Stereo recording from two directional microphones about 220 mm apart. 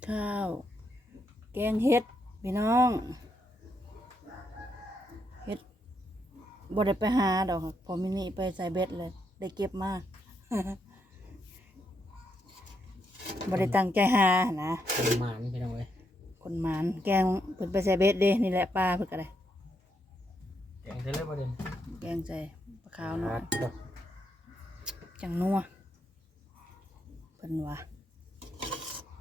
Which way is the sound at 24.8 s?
5° right (ahead or behind).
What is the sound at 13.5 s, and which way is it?
Speech, 10° right (ahead or behind).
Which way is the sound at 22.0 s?
5° right (ahead or behind).